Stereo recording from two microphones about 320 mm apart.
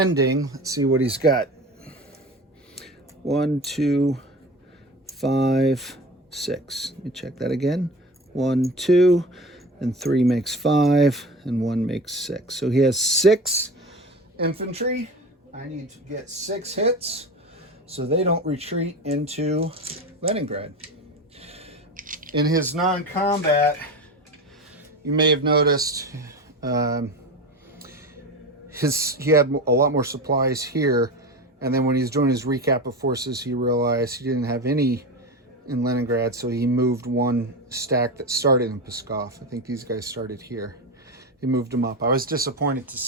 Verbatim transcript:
Ending. Let's see what he's got. One, two, five, six. Let me check that again. One, two, and three makes five, and one makes six. So he has six infantry. I need to get six hits so they don't retreat into Leningrad. In his non-combat, you may have noticed um, his he had a lot more supplies here, and then when he's doing his recap of forces, he realized he didn't have any in Leningrad, so he moved one stack that started in Pskov. I think these guys started here. He moved them up. I was disappointed to see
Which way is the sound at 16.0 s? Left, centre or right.
Right.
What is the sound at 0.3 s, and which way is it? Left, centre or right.
Speech, centre.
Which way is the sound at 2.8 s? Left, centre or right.
Centre.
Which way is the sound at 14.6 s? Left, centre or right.
Centre.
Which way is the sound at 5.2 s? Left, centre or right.
Centre.